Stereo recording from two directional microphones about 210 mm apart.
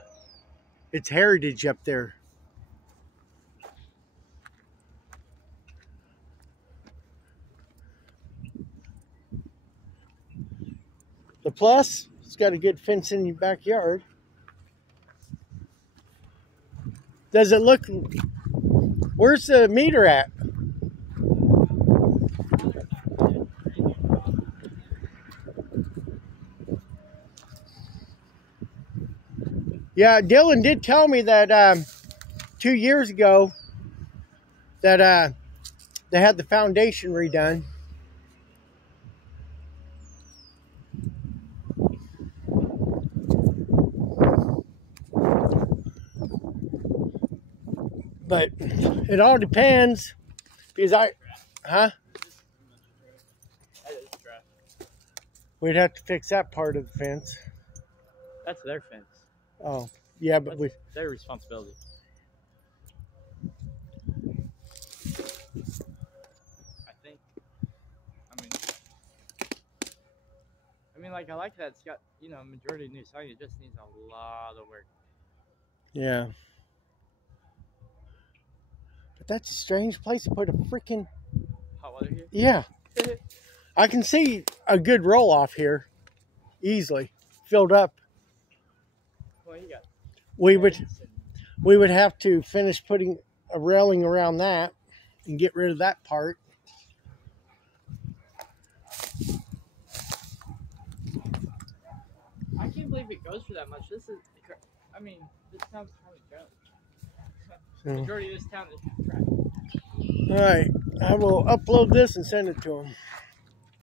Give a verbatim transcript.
It's heritage up there. The plus, it's got a good fence in your backyard. Does it look... Where's the meter at? Yeah, Dylan did tell me that um, two years ago that uh, they had the foundation redone. But it all depends, because I, huh? We'd have to fix that part of the fence. That's their fence. Oh, yeah, but That's we... their responsibility. I think. I mean, I mean, like, I like that it's got, you know, majority new siding. It just needs a lot of work. Yeah. But that's a strange place to put a freaking... Hot water here? Yeah. I can see a good roll off here. Easily. Filled up. What you got? We would, we would have to finish putting a railing around that and get rid of that part. I can't believe it goes for that much. This is, I mean, this sounds kind of junk. The majority of this town is crap. All right, I will upload this and send it to them.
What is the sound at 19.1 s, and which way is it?
Speech, 40° left (ahead or behind).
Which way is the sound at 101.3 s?
45° right (ahead or behind).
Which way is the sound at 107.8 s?
25° left (ahead or behind).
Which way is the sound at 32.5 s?
40° left (ahead or behind).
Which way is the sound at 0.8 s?
10° left (ahead or behind).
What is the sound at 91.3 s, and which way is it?
Speech, 25° left (ahead or behind).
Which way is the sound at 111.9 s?
25° left (ahead or behind).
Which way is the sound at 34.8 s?
40° left (ahead or behind).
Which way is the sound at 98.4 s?
45° right (ahead or behind).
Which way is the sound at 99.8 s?
50° right (ahead or behind).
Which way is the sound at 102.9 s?
30° left (ahead or behind).